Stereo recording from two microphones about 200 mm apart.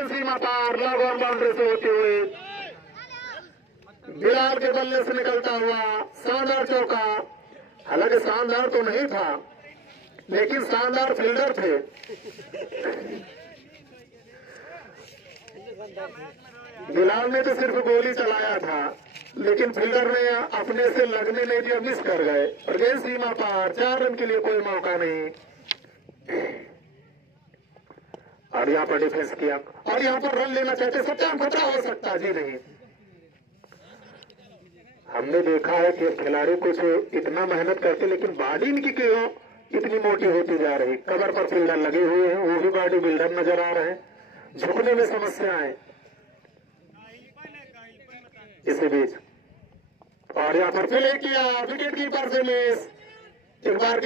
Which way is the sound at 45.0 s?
55° left (ahead or behind).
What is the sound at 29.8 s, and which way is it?
A man's voice, 55° left (ahead or behind).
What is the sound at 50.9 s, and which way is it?
A man's voice, 55° left (ahead or behind).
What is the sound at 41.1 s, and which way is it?
Speech, 55° left (ahead or behind).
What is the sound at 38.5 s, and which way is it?
Speech, 60° left (ahead or behind).